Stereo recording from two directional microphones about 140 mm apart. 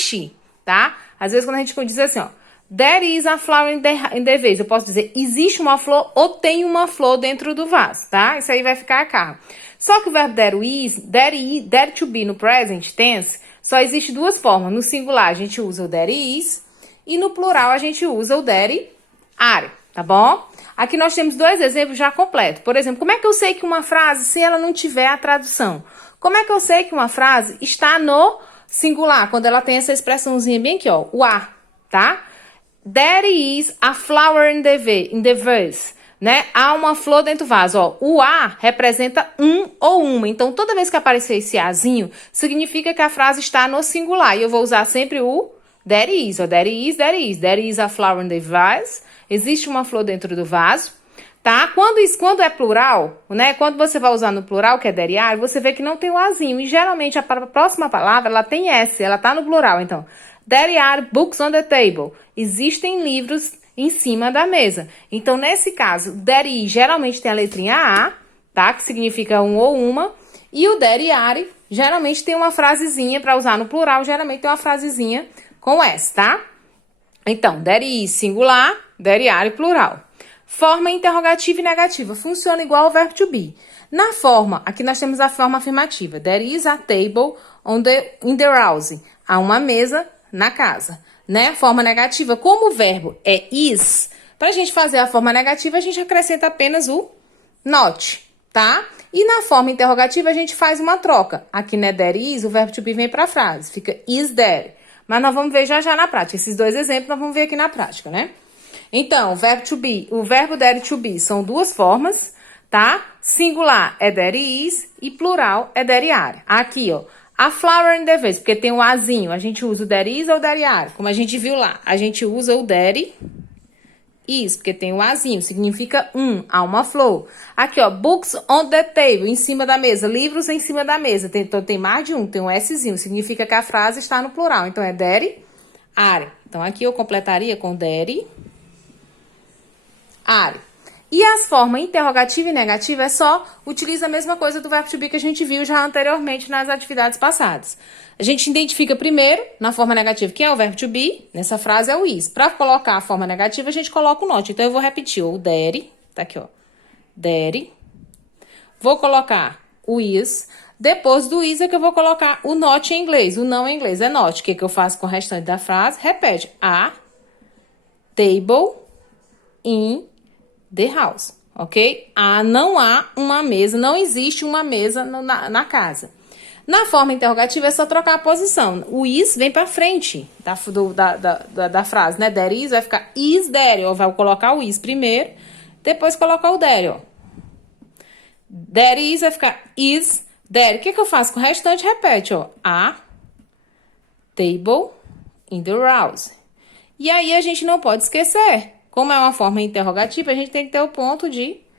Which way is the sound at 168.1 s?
40° left (ahead or behind).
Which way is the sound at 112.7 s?
15° left (ahead or behind).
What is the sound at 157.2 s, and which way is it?
A woman's voice, 45° left (ahead or behind).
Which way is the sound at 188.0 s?
45° left (ahead or behind).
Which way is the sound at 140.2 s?
30° left (ahead or behind).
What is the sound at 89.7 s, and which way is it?
A woman's voice, 20° left (ahead or behind).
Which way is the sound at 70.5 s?
35° left (ahead or behind).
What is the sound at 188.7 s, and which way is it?
A woman's voice, 45° left (ahead or behind).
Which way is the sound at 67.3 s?
15° left (ahead or behind).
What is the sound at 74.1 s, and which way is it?
A woman's voice, 25° left (ahead or behind).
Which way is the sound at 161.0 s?
40° left (ahead or behind).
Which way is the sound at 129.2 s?
30° left (ahead or behind).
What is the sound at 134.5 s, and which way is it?
A woman's voice, 20° left (ahead or behind).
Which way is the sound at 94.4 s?
45° left (ahead or behind).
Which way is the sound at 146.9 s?
30° left (ahead or behind).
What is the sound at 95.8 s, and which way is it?
A woman's voice, 45° left (ahead or behind).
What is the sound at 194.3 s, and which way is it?
A woman's voice, 40° left (ahead or behind).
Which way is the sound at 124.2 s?
55° left (ahead or behind).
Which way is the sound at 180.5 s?
35° left (ahead or behind).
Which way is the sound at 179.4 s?
55° left (ahead or behind).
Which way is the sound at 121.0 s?
50° left (ahead or behind).